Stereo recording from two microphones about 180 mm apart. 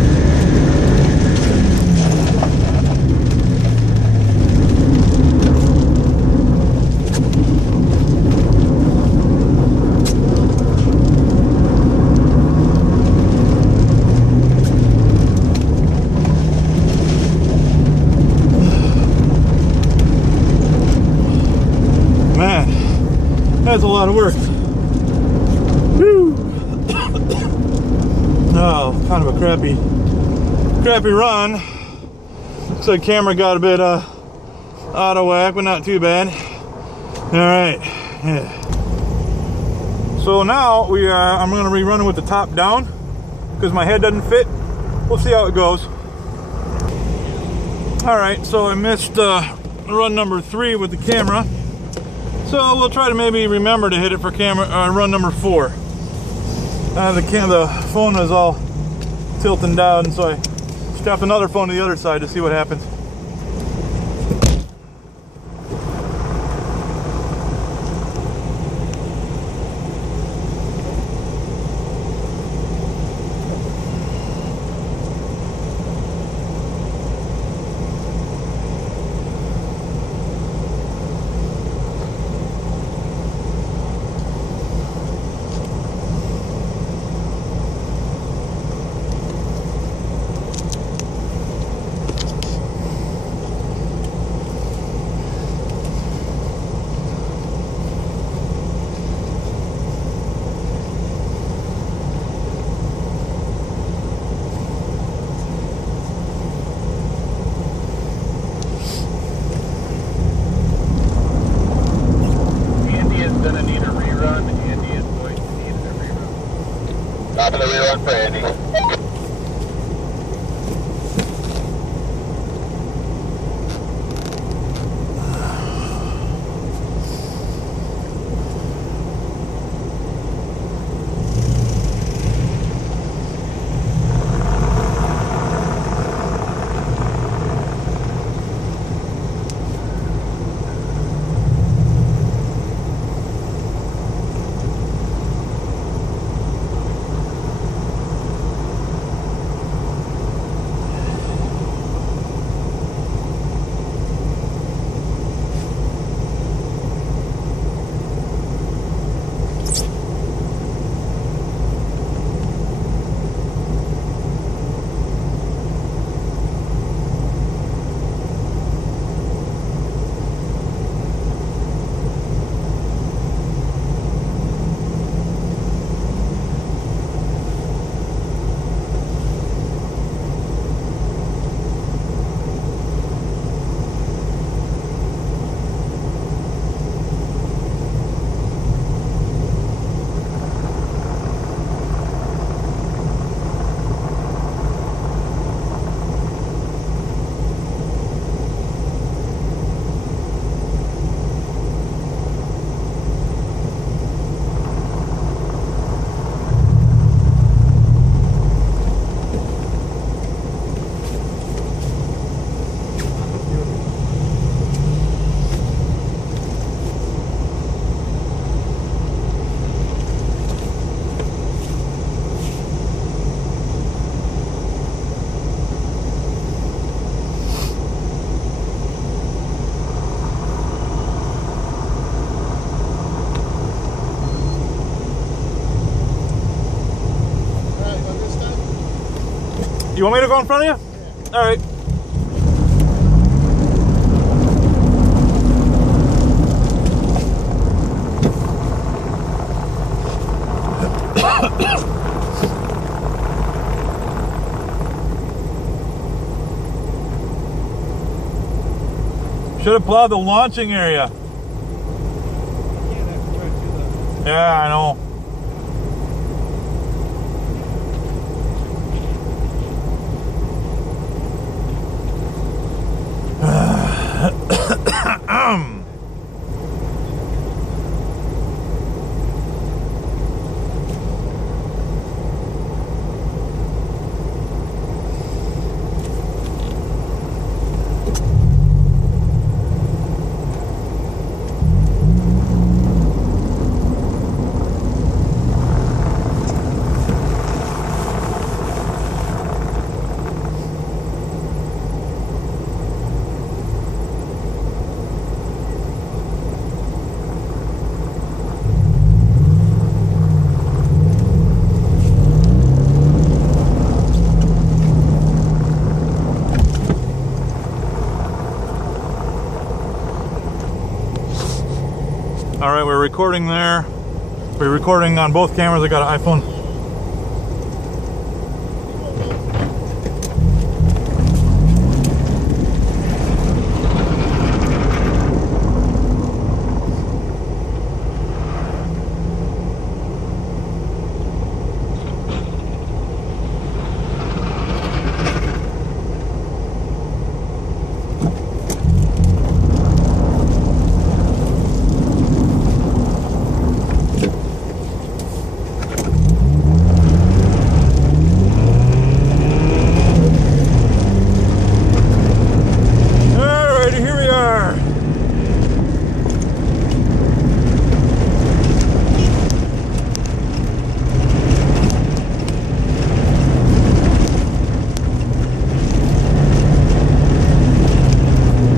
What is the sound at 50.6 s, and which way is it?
Speech, 10° right (ahead or behind).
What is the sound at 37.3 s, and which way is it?
Speech, 10° right (ahead or behind).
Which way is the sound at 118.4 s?
20° left (ahead or behind).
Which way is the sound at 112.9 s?
20° left (ahead or behind).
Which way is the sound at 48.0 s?
10° right (ahead or behind).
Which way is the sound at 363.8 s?
20° right (ahead or behind).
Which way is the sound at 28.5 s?
15° right (ahead or behind).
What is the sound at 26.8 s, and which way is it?
Vehicle, 15° right (ahead or behind).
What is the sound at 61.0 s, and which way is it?
Speech, 10° right (ahead or behind).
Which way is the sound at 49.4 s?
5° left (ahead or behind).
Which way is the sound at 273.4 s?
20° right (ahead or behind).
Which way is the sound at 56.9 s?
15° right (ahead or behind).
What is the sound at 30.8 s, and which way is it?
Speech, 15° right (ahead or behind).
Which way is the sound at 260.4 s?
20° right (ahead or behind).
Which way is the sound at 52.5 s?
10° left (ahead or behind).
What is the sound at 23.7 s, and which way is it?
Speech, 20° right (ahead or behind).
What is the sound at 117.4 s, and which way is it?
Goose, 20° left (ahead or behind).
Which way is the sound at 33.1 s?
5° right (ahead or behind).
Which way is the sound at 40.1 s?
10° right (ahead or behind).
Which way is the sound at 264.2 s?
25° right (ahead or behind).